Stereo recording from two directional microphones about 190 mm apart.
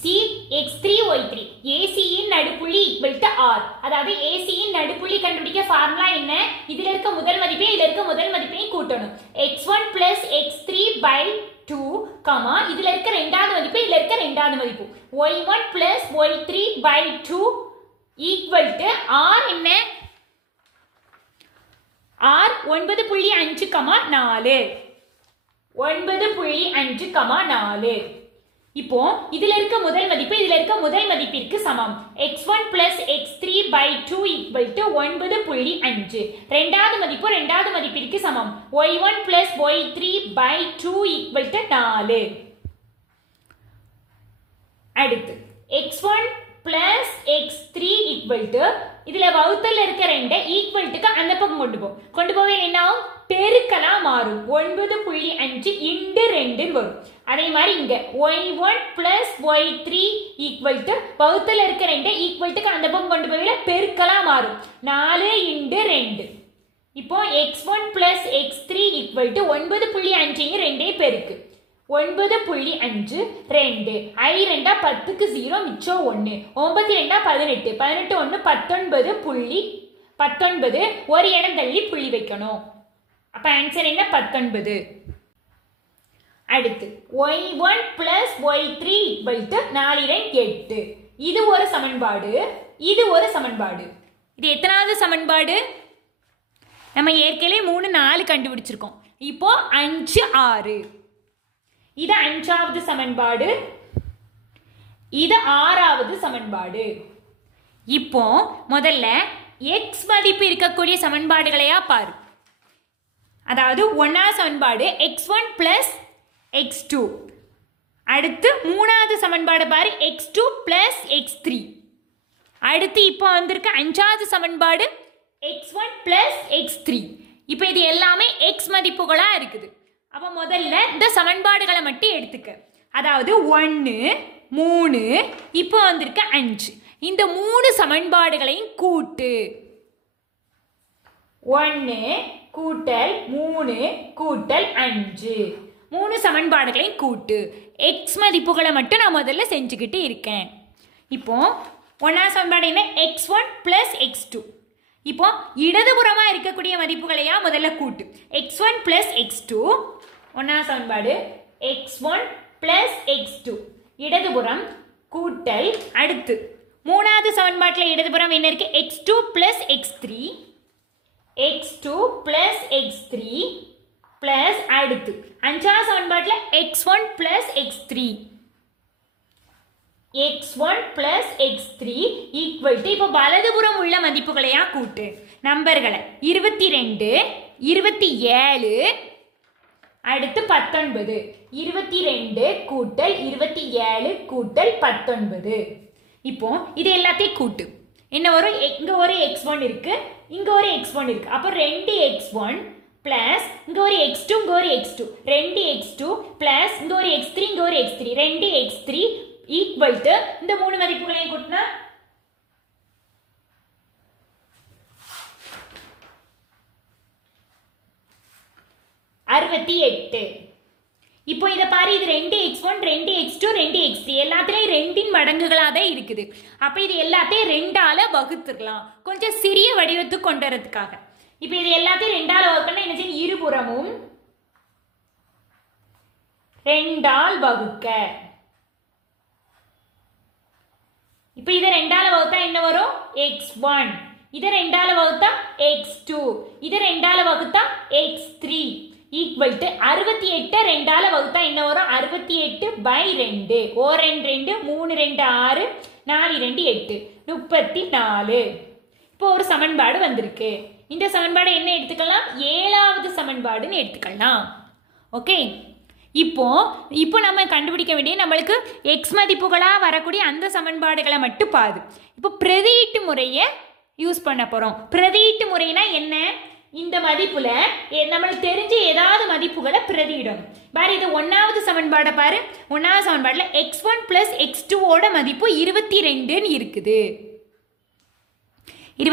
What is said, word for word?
C x three y three A C in நடுப்புள்ளி equal to R. அதாவது A C இன் நடுப்புள்ளி கண்டுபிடிக்க formula என்ன? இதில இருக்க முதல் மதிப்பை இதில இருக்க முதல் மதிப்பை கூட்டணும். x one plus x three by two, இதில இருக்க இரண்டாவது மதிப்பு இதில இருக்க இரண்டாவது மதிப்பு. y one plus y three by two equal to R என்ன? R ஒன்பது புள்ளி ஐந்து, நாலு. ஒன்பது புள்ளி ஐந்து, நாலு. இப்போ இதில இருக்க முதல் மதிப்பு இதில இருக்க முதல் மதிப்பிற்கு சமம். x one plus x three by two equal to ஒன்பது புள்ளி ஐந்து. இரண்டாவது மதிப்பு இரண்டாவது மதிப்பிற்கு சமம். y one plus y three by two equal to நாலு. அடுத்து x one plus x three equal to இதுல வகுத்தல்ல இருக்க ரெண்டு equal to அந்த பக்கம் கொண்டு போ. கொண்டு போவே என்ன ஆகும்? பெருக்கலா மாறும். ஒன்பது புள்ளி ஐந்து into ரெண்டு வரும். அதே மாதிரி இங்க y one plus y three equal to வகுத்தல்ல இருக்க ரெண்டு equal to அந்த பக்கம் கொண்டு போவே பெருக்கலா மாறும். நாலு into ரெண்டு. இப்போ x one plus x three equal to ஒன்பது புள்ளி ஐந்து இங்க ரெண்டே பெருக்கு. ஒன்பது புள்ளி ஐந்து ரெண்டு ஐ ரெண்டா பத்துக்கு ஜீரோ மிச்சம் ஒன்று. ஒன்பது ரெண்டா பதினெட்டு. பதினெட்டு ஒன்று பத்தொன்பது புள்ளி பத்தொன்பது. ஒரு இடம் தள்ளி புள்ளி வைக்கணும். அப்ப ஆன்சர் என்ன? பத்தொன்பது. அடுத்து y one plus y three equal to நாலு எட்டு. இது ஒரு சமன்பாடு, இது ஒரு சமன்பாடு. இது எத்தனாவது சமன்பாடு? நம்ம ஏற்கனவே மூணு நாலு கண்டுபிடிச்சிருக்கோம். இப்போ அஞ்சு ஆறு. இது அஞ்சாவது சமன்பாடு, இது ஆறாவது சமன்பாடு. இப்போ முதல்ல x மதிப்பு இருக்கக்கூடிய சமன்பாடுகளையா பாரு. அதாவது ஒன்றாவது சமன்பாடு x one plus x two. அடுத்து மூணாவது சமன்பாடு பாரு x two plus x three. அடுத்து இப்போ வந்திருக்க அஞ்சாவது சமன்பாடு x one plus x three. இப்போ இது எல்லாமே x மதிப்புகளா இருக்குது. அப்போ முதல்ல இந்த சமன்பாடுகளை மட்டும் எடுத்துக்க. அதாவது ஒன்று மூணு இப்போ வந்திருக்க அஞ்சு. இந்த மூணு சமன்பாடுகளையும் கூட்டு. ஒன்று கூட்டல் மூணு கூட்டல் அஞ்சு. மூணு சமன்பாடுகளையும் கூட்டு. எக்ஸ் மதிப்புகளை மட்டும் நான் முதல்ல செஞ்சுக்கிட்டு இருக்கேன். இப்போ ஒன்றாவது சமன்பாடு என்ன? X one plus X two. இப்போ இடதுபுறமாக இருக்கக்கூடிய மதிப்புகளையா முதல்ல கூட்டு. X one plus X two. ஒன்றாவது சமன்பாடு X one plus X two இடதுபுறம் கூட்டல். அடுத்து மூணாவது சமன்பாட்டில் இடதுபுறம் என்ன இருக்கு? X two plus X three. X two plus X three plus அடுத்து அஞ்சாவது சமன்பாட்டில் X one plus X three. X one plus X three equal to இப்போ வலதுபுறம் உள்ள மதிப்புகளையா கூட்டு. நம்பர்களை இருபத்தி ரெண்டு இருபத்தி ஏழு அடுத்து பத்தொன்பது. இருபத்தி ரெண்டு கூட்டல் இருபத்தி ஏழு கூட்டல் பத்தொன்பது. இப்போ இது எல்லாத்தையும் கூட்டு. என்ன வரும்? இங்க ஒரு எக்ஸ் ஒன் இருக்கு, இங்க ஒரு எக்ஸ் ஒன் இருக்கு. அப்போ ரெண்டு எக்ஸ் ஒன் பிளஸ் இங்க ஒரு எக்ஸ் டூ, இங்க ஒரு எக்ஸ் டூ, ரெண்டு எக்ஸ் டூ பிளஸ் இங்க ஒரு எக்ஸ் த்ரீ, இங்க ஒரு எக்ஸ் த்ரீ, ரெண்டு எக்ஸ் த்ரீ ஈக்குவல் டு இந்த மூணு மதிப்புகளையும் கூட்டினா அறுபத்தி எட்டு. இப்போ இதை பாரு, இது ரெண்டு எக்ஸ் ஒன் ரெண்டு எக்ஸ் டூ ரெண்டு எக்ஸ் த்ரீ எல்லாத்துலேயும் ரெண்டின் மடங்குகளாக தான் இருக்குது. அப்போ இது எல்லாத்தையும் ரெண்டால வகுத்துக்கலாம், கொஞ்சம் சிறிய வடிவத்துக்கு கொண்டு வரதுக்காக. இப்போ இது எல்லாத்தையும் ரெண்டால வகுக்கணும். என்ன செய்யணும்? இருபுறமும் ரெண்டால் வகுக்க. இப்போ இதை ரெண்டால வகுத்தா என்ன வரும்? X one. இதை ரெண்டால வகுத்தா எக்ஸ் டூ. இதை ரெண்டால வகுத்தா எக்ஸ் த்ரீ ஈக்குவல் டு அறுபத்தி எட்டு. ரெண்டால வகுத்தா என்ன வரும்? அறுபத்தி எட்டு பை ரெண்டு. ஓ ரெண்டு ரெண்டு, மூணு ரெண்டு ஆறு, நாலு ரெண்டு எட்டு, முப்பத்தி நாலு. இப்போ ஒரு சமன்பாடு வந்திருக்கு. இந்த சமன்பாடு என்ன எடுத்துக்கலாம்? ஏழாவது சமன்பாடுன்னு எடுத்துக்கலாம். ஓகே, இப்போ இப்போ நம்ம கண்டுபிடிக்க வேண்டிய நம்மளுக்கு எக்ஸ் மதிப்புகளாக வரக்கூடிய அந்த சமன்பாடுகளை மட்டும் பாது. இப்போ பிரதியீட்டு முறையை யூஸ் பண்ண போகிறோம். பிரதியீட்டு முறைனா என்ன? இந்த மதிப்புல நம்மளுக்கு தெரிஞ்ச ஏதாவது மதிப்புகளை பிரதியிடணும். பாரு, இது ஒன்னாவது சமன்பாடை பாரு. ஒன்னாவது சமன்பாடுல X one plus X two ஓட மதிப்பு இருபத்தி ரெண்டுன்னு இருக்குது.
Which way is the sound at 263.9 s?
50° right (ahead or behind).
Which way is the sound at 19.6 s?
45° right (ahead or behind).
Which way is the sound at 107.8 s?
55° right (ahead or behind).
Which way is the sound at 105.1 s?
40° right (ahead or behind).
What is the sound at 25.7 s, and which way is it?
A woman's voice, 25° right (ahead or behind).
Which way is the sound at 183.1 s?
45° right (ahead or behind).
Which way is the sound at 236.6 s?
25° right (ahead or behind).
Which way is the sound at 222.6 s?
35° right (ahead or behind).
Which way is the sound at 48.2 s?
25° right (ahead or behind).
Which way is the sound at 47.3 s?
25° right (ahead or behind).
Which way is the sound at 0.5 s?
30° right (ahead or behind).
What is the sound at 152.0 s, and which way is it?
A woman's voice, 40° right (ahead or behind).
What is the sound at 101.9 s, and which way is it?
A woman's voice, 40° right (ahead or behind).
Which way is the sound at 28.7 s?
35° right (ahead or behind).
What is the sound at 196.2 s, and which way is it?
A woman's voice, 40° right (ahead or behind).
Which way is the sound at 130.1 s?
45° right (ahead or behind).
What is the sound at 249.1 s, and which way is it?
A woman's voice, 30° right (ahead or behind).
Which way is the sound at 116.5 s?
55° right (ahead or behind).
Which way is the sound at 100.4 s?
55° right (ahead or behind).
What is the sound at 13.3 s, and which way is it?
A woman's voice, 25° right (ahead or behind).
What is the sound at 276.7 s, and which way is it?
A woman's voice, 30° right (ahead or behind).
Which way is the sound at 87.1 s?
25° right (ahead or behind).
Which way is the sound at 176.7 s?
55° right (ahead or behind).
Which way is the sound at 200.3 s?
30° right (ahead or behind).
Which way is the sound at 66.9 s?
30° right (ahead or behind).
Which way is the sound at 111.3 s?
50° right (ahead or behind).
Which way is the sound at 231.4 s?
35° right (ahead or behind).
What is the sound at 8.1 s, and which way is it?
A woman's voice, 30° right (ahead or behind).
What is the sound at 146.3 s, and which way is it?
Speech, 55° right (ahead or behind).